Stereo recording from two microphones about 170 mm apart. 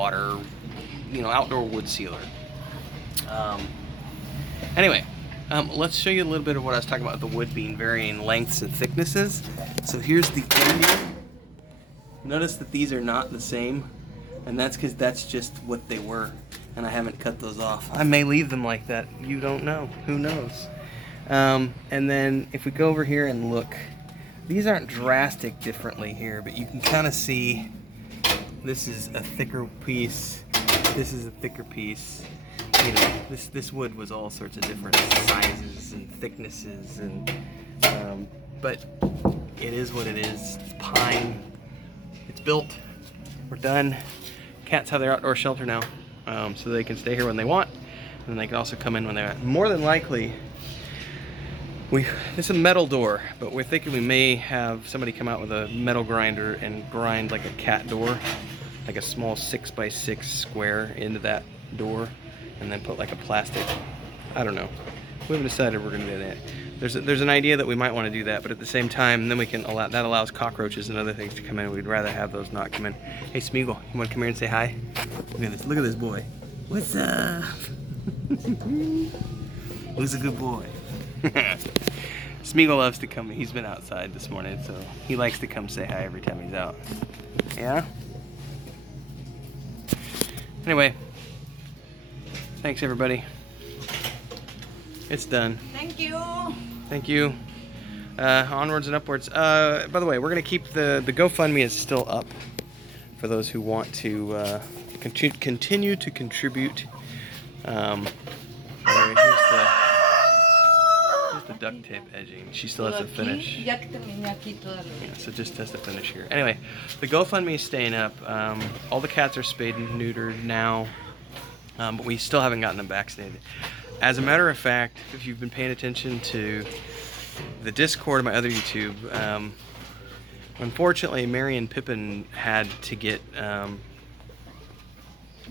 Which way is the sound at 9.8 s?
20° right (ahead or behind).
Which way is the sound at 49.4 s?
15° left (ahead or behind).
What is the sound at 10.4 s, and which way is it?
Speech, 35° right (ahead or behind).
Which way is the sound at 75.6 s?
20° right (ahead or behind).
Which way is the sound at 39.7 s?
15° right (ahead or behind).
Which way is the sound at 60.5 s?
15° right (ahead or behind).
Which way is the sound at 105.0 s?
15° left (ahead or behind).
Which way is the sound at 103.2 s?
5° left (ahead or behind).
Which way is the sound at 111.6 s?
5° right (ahead or behind).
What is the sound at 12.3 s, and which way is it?
A man's voice, 15° right (ahead or behind).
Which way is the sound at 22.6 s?
5° right (ahead or behind).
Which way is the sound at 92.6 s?
10° right (ahead or behind).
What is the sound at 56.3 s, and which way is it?
Speech, 25° right (ahead or behind).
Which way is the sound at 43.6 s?
20° right (ahead or behind).